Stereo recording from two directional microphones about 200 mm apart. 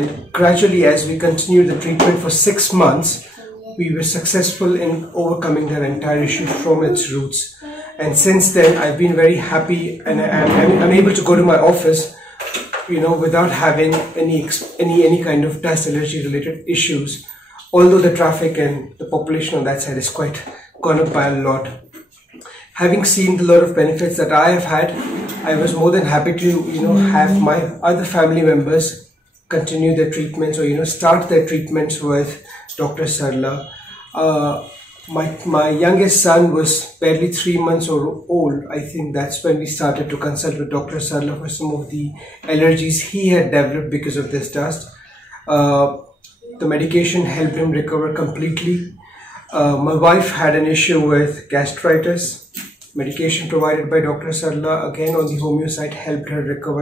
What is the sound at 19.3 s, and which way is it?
A man's voice, 10° left (ahead or behind).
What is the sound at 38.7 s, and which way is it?
Speech, 10° left (ahead or behind).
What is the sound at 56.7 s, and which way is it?
Speech, 20° left (ahead or behind).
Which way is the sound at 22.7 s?
5° left (ahead or behind).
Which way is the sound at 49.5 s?
5° left (ahead or behind).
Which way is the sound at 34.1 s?
10° left (ahead or behind).